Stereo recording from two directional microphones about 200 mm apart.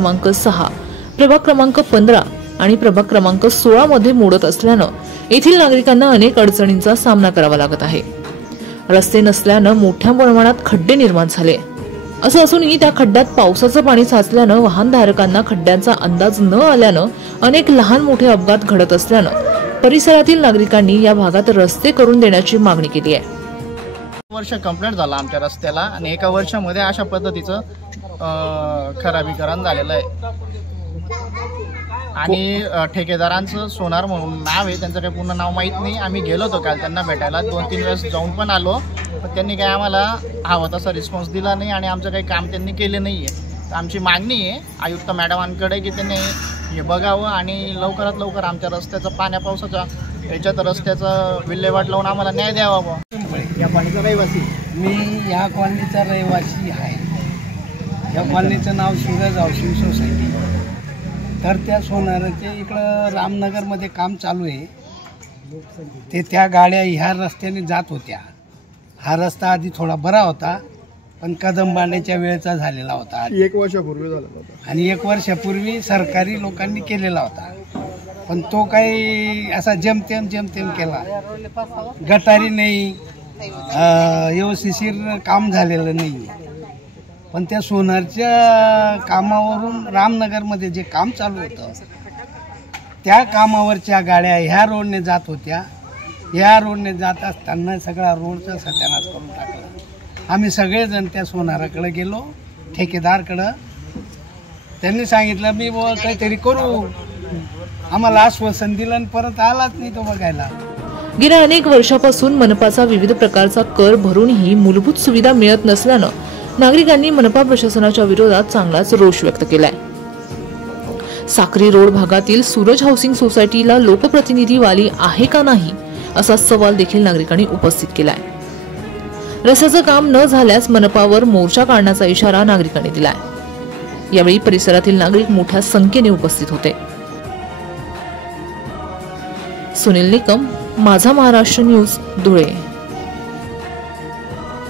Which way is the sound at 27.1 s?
5° right (ahead or behind).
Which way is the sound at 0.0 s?
35° right (ahead or behind).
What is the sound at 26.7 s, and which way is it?
Speech, 25° right (ahead or behind).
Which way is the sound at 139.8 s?
45° right (ahead or behind).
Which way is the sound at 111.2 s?
35° right (ahead or behind).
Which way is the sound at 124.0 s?
40° right (ahead or behind).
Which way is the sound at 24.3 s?
5° right (ahead or behind).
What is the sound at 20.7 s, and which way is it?
Speech, 35° right (ahead or behind).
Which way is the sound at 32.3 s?
30° right (ahead or behind).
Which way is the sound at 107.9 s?
5° right (ahead or behind).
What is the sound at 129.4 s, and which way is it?
Speech, 40° right (ahead or behind).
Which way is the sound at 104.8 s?
5° right (ahead or behind).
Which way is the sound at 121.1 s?
40° right (ahead or behind).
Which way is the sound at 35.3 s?
5° right (ahead or behind).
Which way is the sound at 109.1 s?
25° right (ahead or behind).